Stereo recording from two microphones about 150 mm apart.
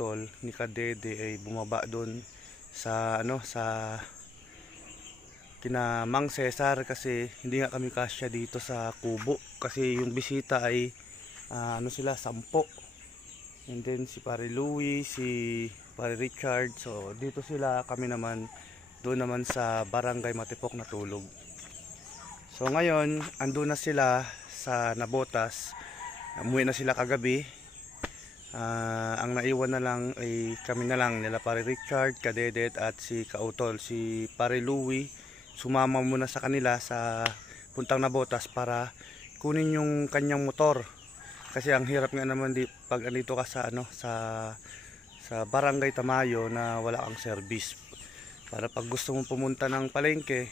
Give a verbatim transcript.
ni Kadede ay bumaba doon sa ano sa kina Mang Cesar kasi hindi nga kami kasya dito sa kubo kasi yung bisita ay uh, ano sila sampo, and then si Pare Louie, si Pare Richard, so dito sila, kami naman doon naman sa Barangay Matipok natulog. So ngayon andun na sila sa Nabotas, umuwi na sila kagabi. Uh, ang naiwan na lang ay kami na lang, nila Pare Richard, Kadedet at si Kautol. Si Pare Louie sumama muna sa kanila sa puntang Nabotas para kunin yung kanyang motor kasi ang hirap nga naman di, pag andito ka sa ano sa sa Barangay Tamayo na wala kang service. Para pag gusto mong pumunta ng palengke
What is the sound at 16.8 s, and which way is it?
Speech, 20° left (ahead or behind).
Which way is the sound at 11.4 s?
30° left (ahead or behind).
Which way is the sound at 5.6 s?
5° left (ahead or behind).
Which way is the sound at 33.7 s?
Centre (ahead or behind).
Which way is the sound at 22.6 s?
Centre (ahead or behind).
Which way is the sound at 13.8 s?
30° left (ahead or behind).